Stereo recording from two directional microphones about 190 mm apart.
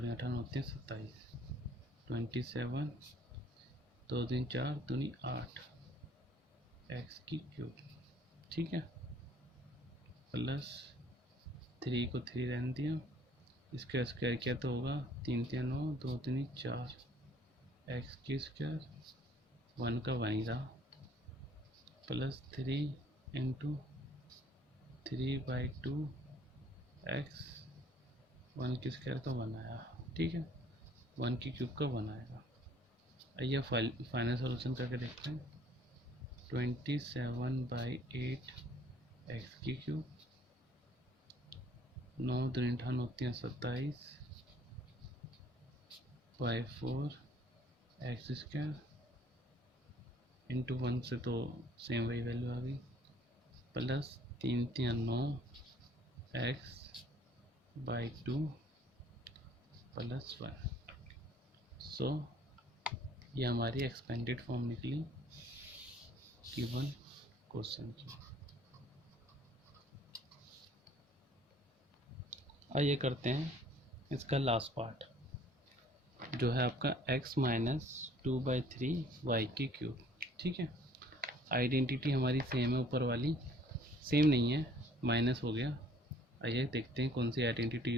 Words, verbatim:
अठारह उनतीस सत्ताईस ट्वेंटी सेवन, दो तीन चार दूनी आठ, एक्स की क्यूब, ठीक है, प्लस थ्री को थ्री रहने दिया, इसका स्क्वायर क्या तो होगा तीन तीन नौ, दो तीन चार, एक्स की स्क्वायर, वन का वहीं रहा, plus three into three by two x, one की स्क्वायर का वन आया, ठीक है, वन की क्यूब का वन आएगा। आइए फाइनल सॉल्यूशन करके देखते हैं। Twenty seven by eight x की क्यूब, नौ दूनी अठारह होती हैं सत्ताईस, by four x square into one से तो सेम वही वैल्यू आ गई, प्लस तीन तीन नौ x by two plus one. सो ये हमारी एक्सपेंडेड फॉर्म निकली गिवन क्वेश्चन की। आइए करते हैं इसका लास्ट पार्ट जो है आपका x minus two by three Y की क्यूब, ठीक है। आइडेंटिटी हमारी सेम है, ऊपर वाली सेम नहीं है, माइनस हो गया। आइए देखते हैं कौन सी आइडेंटिटी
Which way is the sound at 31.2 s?
65° right (ahead or behind).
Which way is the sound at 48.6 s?
70° right (ahead or behind).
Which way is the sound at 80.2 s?
60° right (ahead or behind).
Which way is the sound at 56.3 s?
65° right (ahead or behind).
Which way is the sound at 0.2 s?
60° right (ahead or behind).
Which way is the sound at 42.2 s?
60° right (ahead or behind).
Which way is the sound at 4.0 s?
65° right (ahead or behind).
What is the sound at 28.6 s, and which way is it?
Speech, 65° right (ahead or behind).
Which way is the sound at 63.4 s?
55° right (ahead or behind).